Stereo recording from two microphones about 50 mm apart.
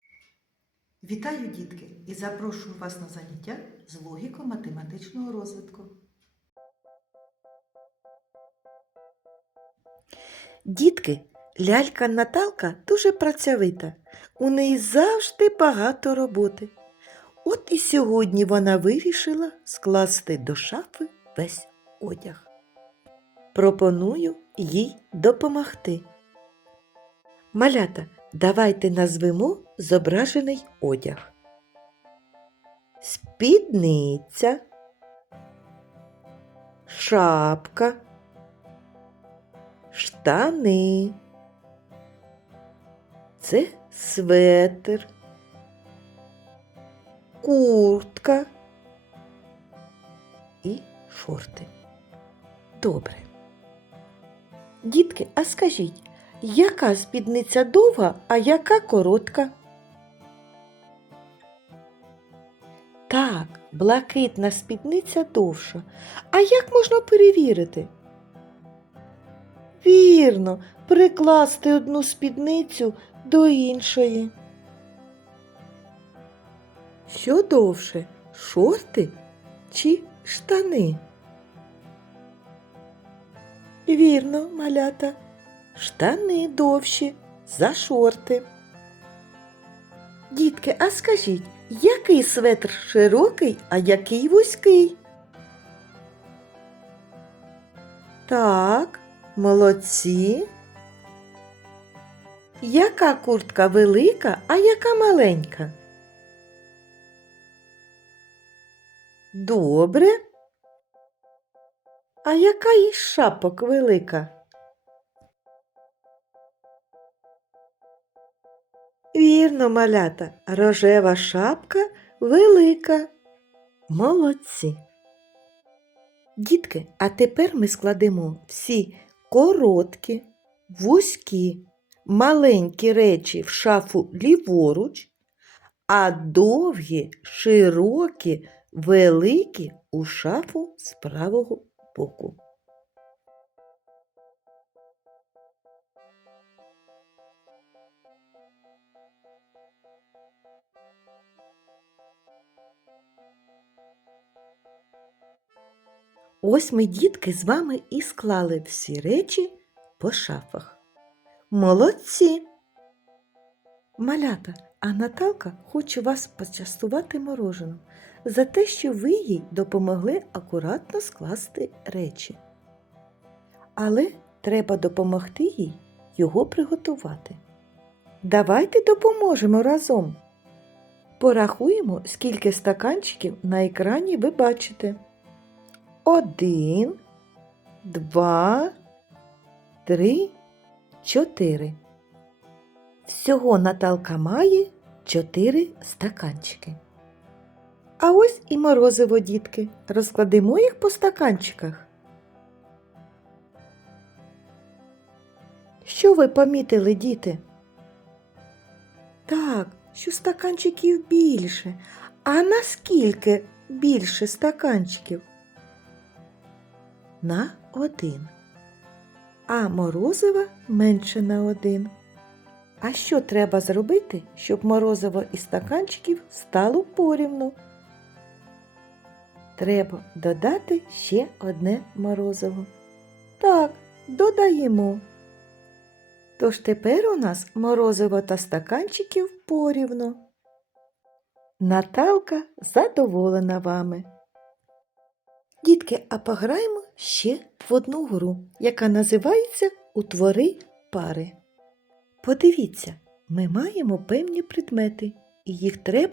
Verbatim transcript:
Вітаю, дітки, і запрошую вас на заняття з логіко-математичного розвитку. Дітки, лялька Наталка дуже працьовита. У неї завжди багато роботи. От і сьогодні вона вирішила скласти до шафи весь одяг. Пропоную їй допомогти. Малята, давайте назвемо зображений одяг. Спідниця, шапка, штани. Це светр, куртка і шорти. Добре. Дітки, а скажіть, яка спідниця довга, а яка коротка? Так, блакитна спідниця довша. А як можна перевірити? Вірно, прикласти одну спідницю до іншої. Що довше, шорти чи штани? Вірно, малята, штани довші за шорти. Дітки, а скажіть, який светр широкий, а який вузький? Так, молодці. Яка куртка велика, а яка маленька? Добре. А яка із шапок велика? Вірно, малята, рожева шапка велика. Молодці. Дітки, а тепер ми складемо всі короткі, вузькі, маленькі речі в шафу ліворуч, а довгі, широкі, великі у шафу з правого боку. Ось ми, дітки, з вами і склали всі речі по шафах. Молодці! Малята, а Наталка хоче вас почастувати мороженим за те, що ви їй допомогли акуратно скласти речі. Але треба допомогти їй його приготувати. Давайте допоможемо разом. Порахуємо, скільки стаканчиків на екрані ви бачите. Один, два, три, чотири. Всього Наталка має чотири стаканчики. А ось і морозиво, дітки. Розкладемо їх по стаканчиках. Що ви помітили, діти? Так, що стаканчиків більше. А наскільки більше стаканчиків? На один. А морозива менше на один. А що треба зробити, щоб морозиво і стаканчиків стало порівну? Треба додати ще одне морозиво. Так, додаємо. Тож тепер у нас морозиво та стаканчиків порівну. Наталка задоволена вами. Дітки, а пограємо ще в одну гру, яка називається «Утвори пари». Подивіться, ми маємо певні предмети, і їх треба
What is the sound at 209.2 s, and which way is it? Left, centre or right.
Speech, right.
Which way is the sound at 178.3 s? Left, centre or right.
Right.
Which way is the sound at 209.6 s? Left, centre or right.
Right.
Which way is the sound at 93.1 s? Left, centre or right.
Right.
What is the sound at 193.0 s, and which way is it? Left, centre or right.
Speech, right.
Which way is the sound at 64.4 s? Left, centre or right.
Right.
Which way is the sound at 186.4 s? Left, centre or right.
Right.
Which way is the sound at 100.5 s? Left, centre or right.
Centre.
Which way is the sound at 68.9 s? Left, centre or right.
Centre.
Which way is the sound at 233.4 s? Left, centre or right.
Right.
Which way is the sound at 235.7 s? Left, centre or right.
Right.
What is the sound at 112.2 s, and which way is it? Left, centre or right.
Speech, right.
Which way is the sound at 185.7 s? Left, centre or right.
Right.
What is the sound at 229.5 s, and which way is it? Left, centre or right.
Speech, right.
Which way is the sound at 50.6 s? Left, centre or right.
Right.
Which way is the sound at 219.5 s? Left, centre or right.
Right.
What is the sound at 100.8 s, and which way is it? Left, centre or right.
Music, centre.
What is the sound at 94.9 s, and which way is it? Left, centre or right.
Music, centre.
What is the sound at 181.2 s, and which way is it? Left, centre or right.
Speech, right.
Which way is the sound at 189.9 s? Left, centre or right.
Right.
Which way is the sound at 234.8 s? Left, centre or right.
Centre.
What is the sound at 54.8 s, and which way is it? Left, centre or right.
A woman's voice, right.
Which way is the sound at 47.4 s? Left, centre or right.
Right.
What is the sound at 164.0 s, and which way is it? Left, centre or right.
A woman's voice, right.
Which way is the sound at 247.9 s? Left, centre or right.
Centre.